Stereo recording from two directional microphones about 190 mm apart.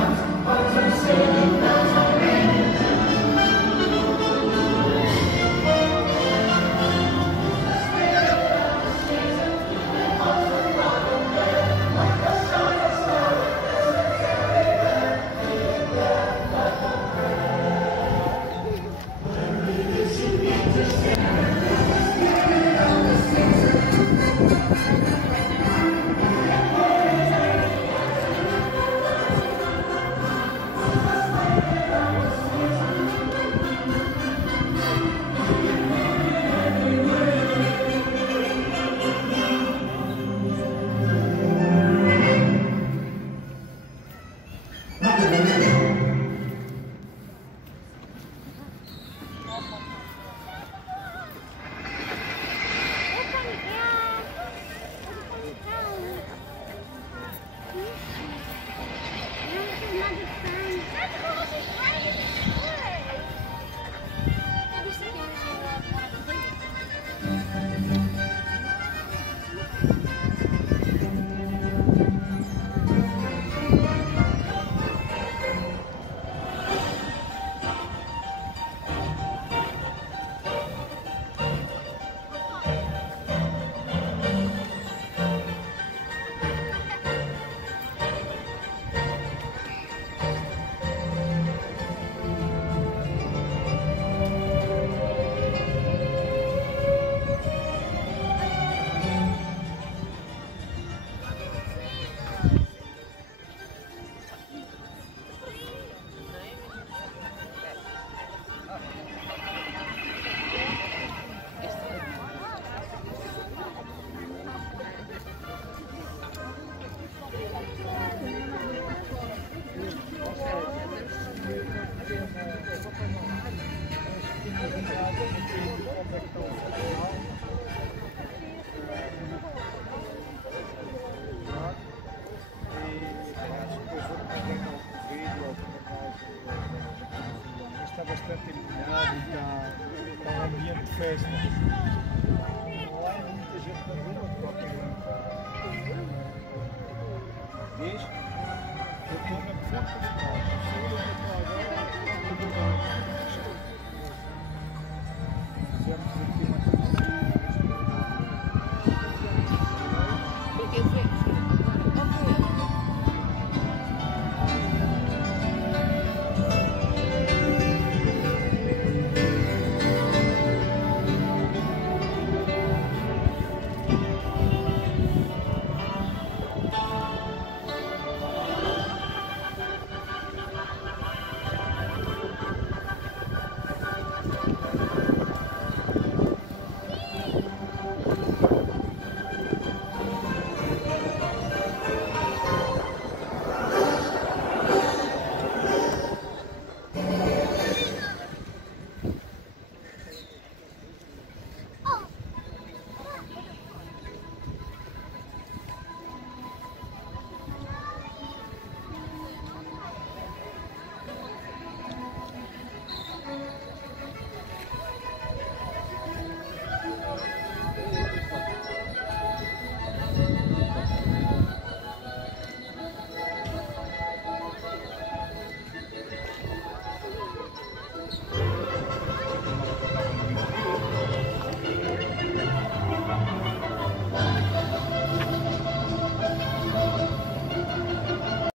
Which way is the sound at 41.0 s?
40° right (ahead or behind).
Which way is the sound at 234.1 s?
20° left (ahead or behind).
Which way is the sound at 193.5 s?
20° left (ahead or behind).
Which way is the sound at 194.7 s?
30° left (ahead or behind).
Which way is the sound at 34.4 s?
25° right (ahead or behind).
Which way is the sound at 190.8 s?
30° left (ahead or behind).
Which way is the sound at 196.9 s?
55° left (ahead or behind).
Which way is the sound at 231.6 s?
55° right (ahead or behind).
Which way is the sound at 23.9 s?
50° left (ahead or behind).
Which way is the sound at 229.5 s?
15° right (ahead or behind).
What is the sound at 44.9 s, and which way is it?
Music, 50° right (ahead or behind).